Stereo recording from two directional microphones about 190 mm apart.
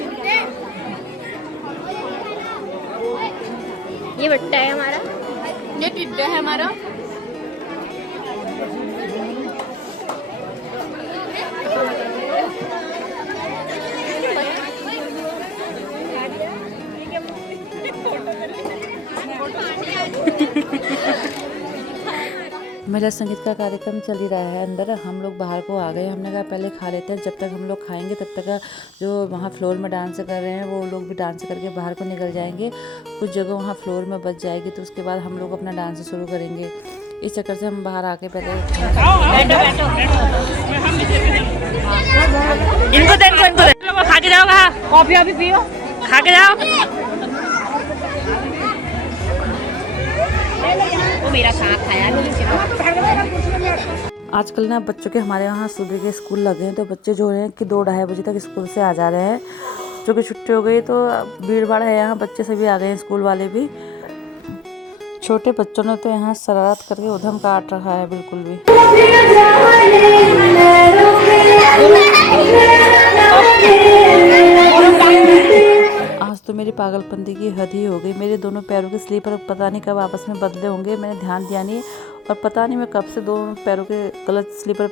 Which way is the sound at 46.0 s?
Centre (ahead or behind).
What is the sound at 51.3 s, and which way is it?
Speech, 50° right (ahead or behind).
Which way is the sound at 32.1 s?
20° left (ahead or behind).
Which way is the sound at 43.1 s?
10° right (ahead or behind).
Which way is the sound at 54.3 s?
30° left (ahead or behind).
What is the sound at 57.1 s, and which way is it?
Speech, 20° left (ahead or behind).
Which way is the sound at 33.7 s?
25° left (ahead or behind).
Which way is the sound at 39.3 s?
25° right (ahead or behind).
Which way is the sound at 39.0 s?
35° right (ahead or behind).